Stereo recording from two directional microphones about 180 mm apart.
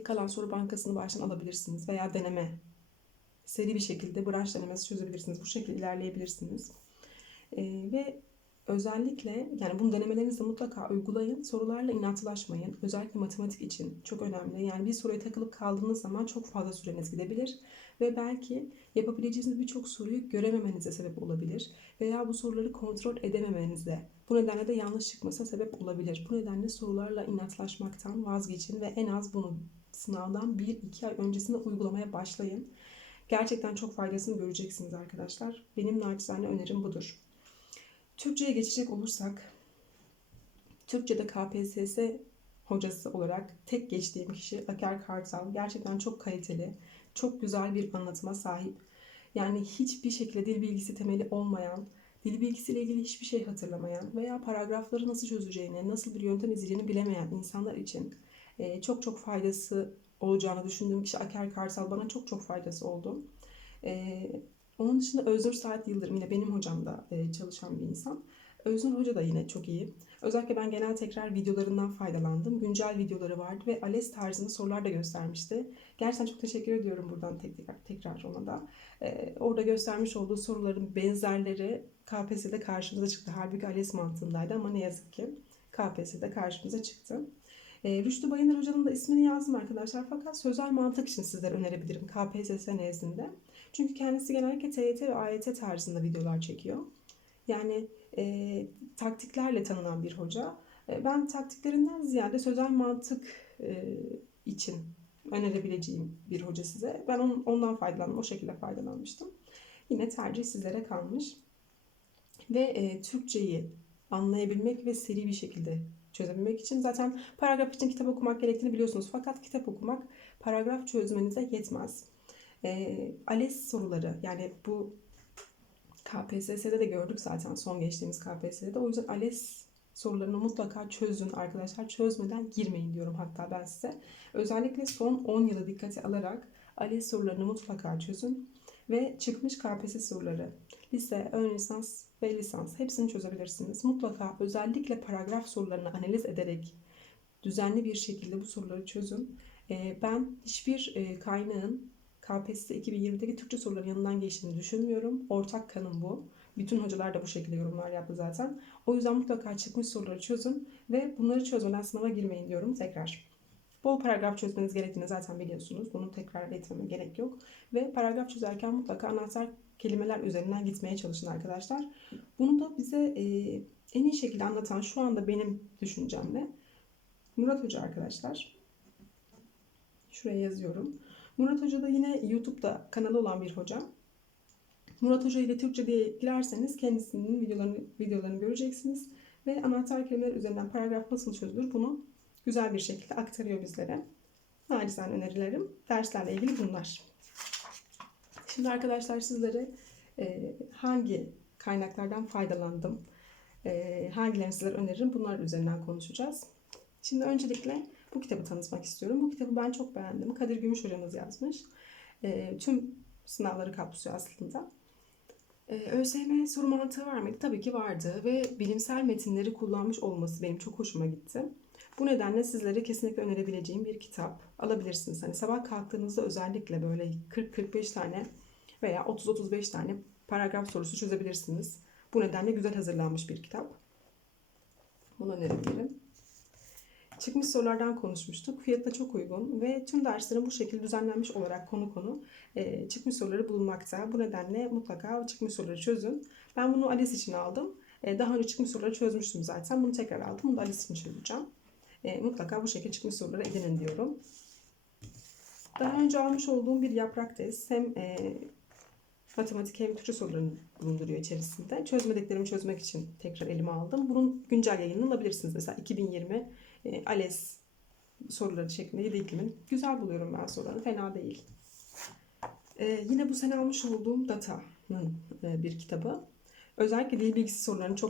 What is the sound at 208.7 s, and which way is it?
A woman's voice, 40° left (ahead or behind).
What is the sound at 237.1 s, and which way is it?
Speech, 45° left (ahead or behind).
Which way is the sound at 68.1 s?
30° left (ahead or behind).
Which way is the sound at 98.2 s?
35° left (ahead or behind).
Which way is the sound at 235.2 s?
40° left (ahead or behind).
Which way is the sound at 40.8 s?
30° left (ahead or behind).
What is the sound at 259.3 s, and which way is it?
Speech, 45° left (ahead or behind).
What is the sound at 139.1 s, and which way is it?
Speech, 30° left (ahead or behind).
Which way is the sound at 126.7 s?
35° left (ahead or behind).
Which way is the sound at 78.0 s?
35° left (ahead or behind).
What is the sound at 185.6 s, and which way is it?
Speech, 35° left (ahead or behind).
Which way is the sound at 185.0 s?
35° left (ahead or behind).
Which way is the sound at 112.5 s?
35° left (ahead or behind).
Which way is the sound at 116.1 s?
30° left (ahead or behind).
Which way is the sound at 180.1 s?
35° left (ahead or behind).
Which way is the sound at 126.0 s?
35° left (ahead or behind).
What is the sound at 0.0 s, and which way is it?
Speech, 35° left (ahead or behind).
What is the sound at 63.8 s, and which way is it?
Speech, 30° left (ahead or behind).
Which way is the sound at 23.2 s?
35° left (ahead or behind).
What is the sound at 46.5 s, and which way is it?
Speech, 30° left (ahead or behind).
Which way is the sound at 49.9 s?
30° left (ahead or behind).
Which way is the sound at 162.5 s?
35° left (ahead or behind).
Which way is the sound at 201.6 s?
40° left (ahead or behind).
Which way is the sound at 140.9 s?
35° left (ahead or behind).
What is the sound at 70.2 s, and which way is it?
Speech, 30° left (ahead or behind).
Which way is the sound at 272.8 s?
45° left (ahead or behind).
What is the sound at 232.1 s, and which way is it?
Speech, 45° left (ahead or behind).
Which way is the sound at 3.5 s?
35° left (ahead or behind).